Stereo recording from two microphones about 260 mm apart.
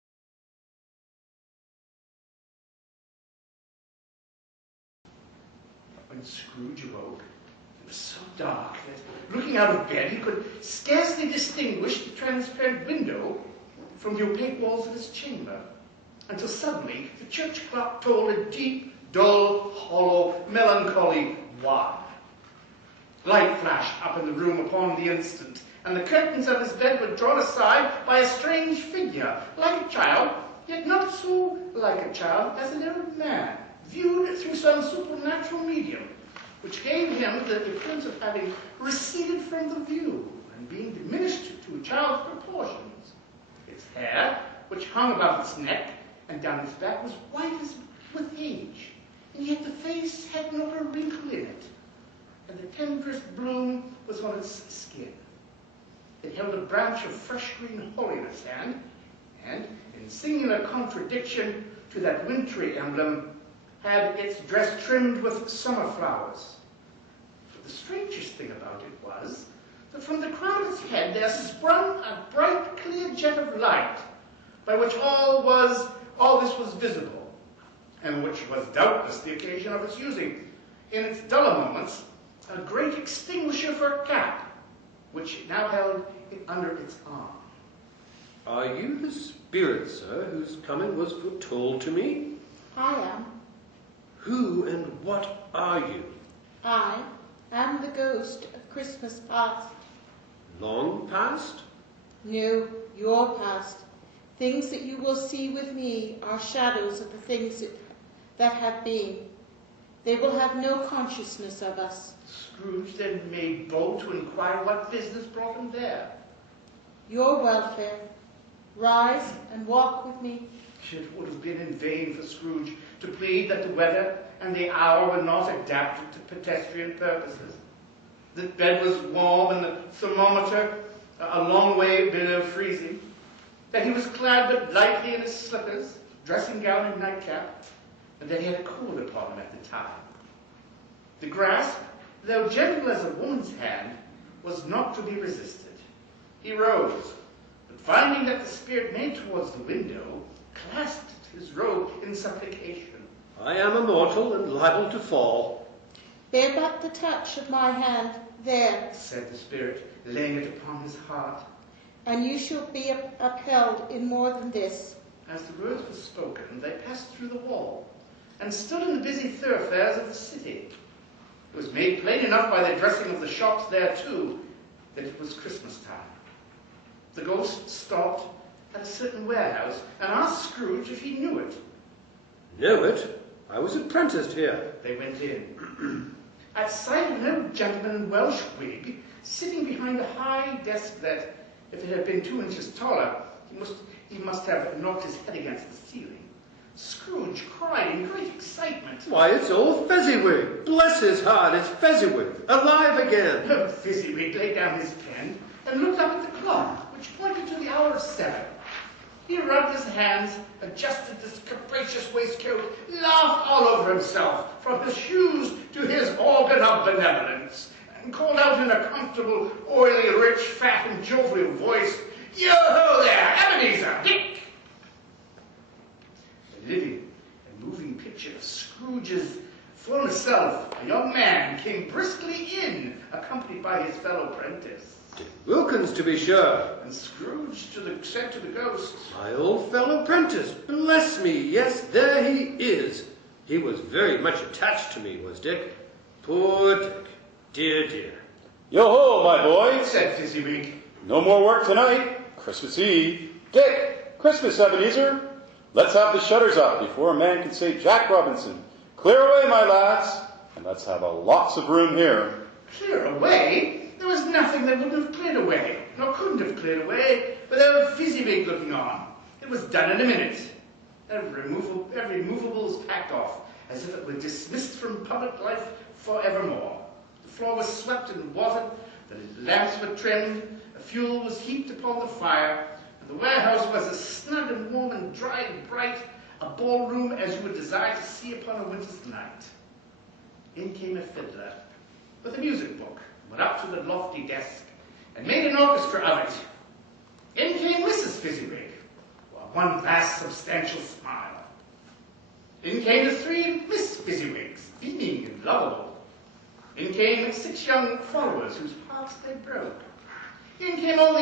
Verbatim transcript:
When Scrooge awoke, it was so dark that, looking out of bed, he could scarcely distinguish the transparent window from the opaque walls of his chamber, until suddenly the church clock tolled a deep, dull, hollow, melancholy one. Light flashed up in the room upon the instant, and the curtains of his bed were drawn aside by a strange figure, like a child, yet not so like a child as an old man, viewed through some supernatural medium, which gave him the appearance of having receded from the view and being diminished to a child's proportions. Its hair, which hung above its neck and down its back, was white as with age, and yet the face had not a wrinkle in it, and the tenderest bloom was on its skin. It held a branch of fresh green holly in its hand, and, in singular contradiction to that wintry emblem, had its dress trimmed with summer flowers. But the strangest thing about it was that from the crown of its head there sprung a bright, clear jet of light, by which all was, all this was visible, and which was doubtless the occasion of its using, in its duller moments, a great extinguisher for a cap, which it now held under its arm. Are you the spirit, sir, whose coming was foretold to me? I am. Who and what are you? I am the ghost of Christmas past. Long past? No, your past. Things that you will see with me are shadows of the things that, that have been. They will have no consciousness of us. Scrooge then made bold to inquire what business brought him there. Your welfare. Rise and walk with me. It would have been in vain for Scrooge to plead that the weather and the hour were not adapted to pedestrian purposes. The bed was warm and the thermometer a long way below freezing, that he was clad but lightly in his slippers, dressing gown and nightcap, and that he had a cold upon him at the time. The grasp, though gentle as a woman's hand, was not to be resisted. He rose, but finding that the spirit made towards the window, clasped his robe in supplication. I am a mortal and liable to fall. Bear but the touch of my hand there, said the Spirit, laying it upon his heart, and you shall be upheld in more than this. As the words were spoken, they passed through the wall, and stood in the busy thoroughfares of the city. It was made plain enough by the dressing of the shops there too, that it was Christmas time. The ghost stopped at a certain warehouse, and asked Scrooge if he knew it. Knew it? I was apprenticed here. They went in. At sight of an old gentleman in Welsh wig, sitting behind a high desk that, if it had been two inches taller, he must, he must have knocked his head against the ceiling, Scrooge cried in great excitement. Why, it's old Fezziwig! Bless his heart, it's Fezziwig! Alive again! Oh, Fezziwig laid down his pen and looked up at the clock, which pointed to the hour of seven. He rubbed his hands, adjusted his capacious waistcoat, laughed all over himself, from his shoes to his organ of benevolence, and called out in a comfortable, oily, rich, fat, and jovial voice, "Yo-ho there, Ebenezer, Dick!" A living and moving picture of Scrooge's former self, a young man, came briskly in, accompanied by his fellow apprentice. Wilkins, to be sure. And Scrooge to the, said to the ghost, "My old fellow apprentice, bless me, yes, there he is. He was very much attached to me, was Dick. Poor Dick, dear, dear." "Yo-ho, my boy," said Fezziwig. "No more work tonight. Christmas Eve. Dick, Christmas, Ebenezer. Let's have the shutters up before a man can say Jack Robinson. Clear away, my lads, and let's have a lots of room here." Clear away? There was nothing that wouldn't have cleared away, nor couldn't have cleared away, without Fezziwig looking on. It was done in a minute. Every movable, every movable was packed off, as if it were dismissed from public life forevermore. The floor was swept and watered, the lamps were trimmed, a fuel was heaped upon the fire, and the warehouse was as snug and warm and dry and bright a ballroom as you would desire to see upon a winter's night. In came a fiddler with a music book, went up to the lofty desk, and made an orchestra of it. In came Missus Fezziwig, one vast substantial smile. In came the three Miss Fezziwigs, beaming and lovable. In came six young followers whose hearts they broke. In came all the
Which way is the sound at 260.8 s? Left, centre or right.
Centre.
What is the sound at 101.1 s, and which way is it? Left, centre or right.
Speech, left.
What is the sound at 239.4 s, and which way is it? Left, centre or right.
Speech, left.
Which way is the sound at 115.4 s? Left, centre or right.
Left.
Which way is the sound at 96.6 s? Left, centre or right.
Left.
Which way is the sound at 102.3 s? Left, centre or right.
Left.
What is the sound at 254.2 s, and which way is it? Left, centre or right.
A man's voice, centre.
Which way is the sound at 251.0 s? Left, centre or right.
Centre.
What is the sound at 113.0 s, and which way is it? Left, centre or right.
A man's voice, left.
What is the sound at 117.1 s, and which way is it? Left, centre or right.
A woman's voice, left.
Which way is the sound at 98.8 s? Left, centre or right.
Left.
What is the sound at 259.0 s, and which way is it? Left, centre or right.
A man's voice, centre.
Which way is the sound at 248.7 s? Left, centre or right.
Centre.